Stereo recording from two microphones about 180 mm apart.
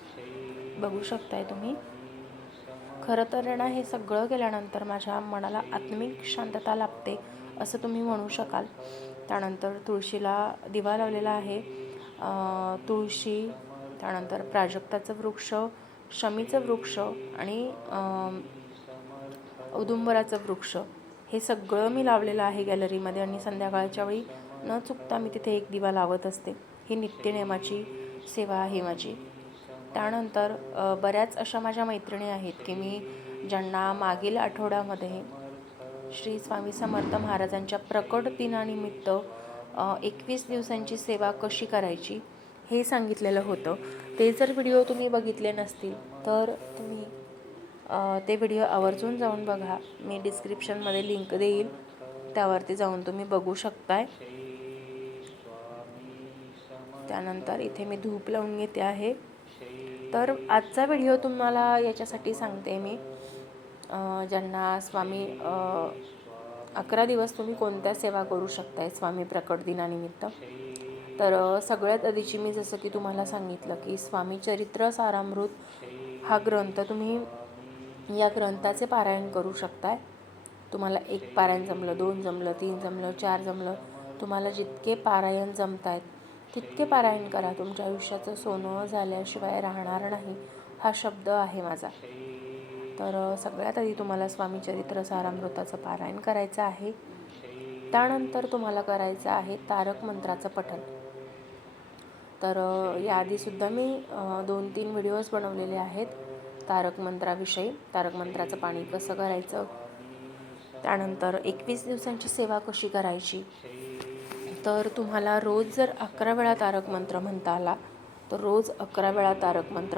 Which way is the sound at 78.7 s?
20° right (ahead or behind).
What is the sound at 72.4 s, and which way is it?
A woman's voice, 10° right (ahead or behind).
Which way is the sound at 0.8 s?
10° left (ahead or behind).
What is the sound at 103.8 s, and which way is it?
A woman's voice, 25° right (ahead or behind).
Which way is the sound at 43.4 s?
5° left (ahead or behind).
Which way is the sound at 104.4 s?
10° right (ahead or behind).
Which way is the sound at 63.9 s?
15° right (ahead or behind).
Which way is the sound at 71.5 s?
10° right (ahead or behind).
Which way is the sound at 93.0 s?
25° right (ahead or behind).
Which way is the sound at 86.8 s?
15° right (ahead or behind).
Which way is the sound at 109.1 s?
25° right (ahead or behind).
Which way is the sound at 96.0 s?
15° right (ahead or behind).